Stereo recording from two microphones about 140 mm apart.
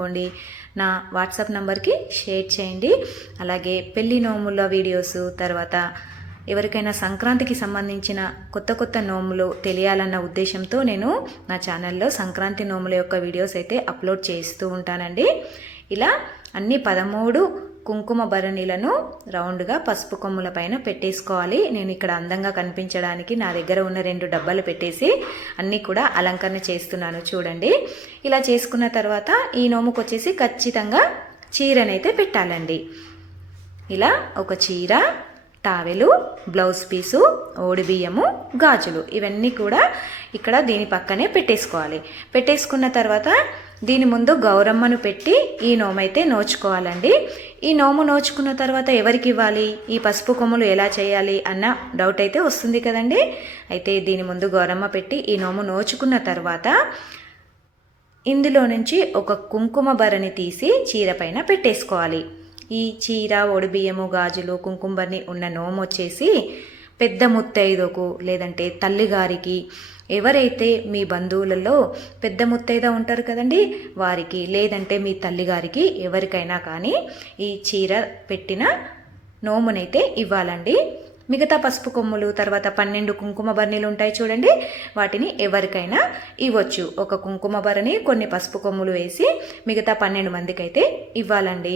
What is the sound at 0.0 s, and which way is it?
A woman's voice, 20° right (ahead or behind).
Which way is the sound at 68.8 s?
20° right (ahead or behind).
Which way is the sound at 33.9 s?
20° right (ahead or behind).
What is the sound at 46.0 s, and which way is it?
Speech, 15° right (ahead or behind).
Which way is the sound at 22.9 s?
15° right (ahead or behind).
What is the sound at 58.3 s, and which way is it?
Speech, 15° right (ahead or behind).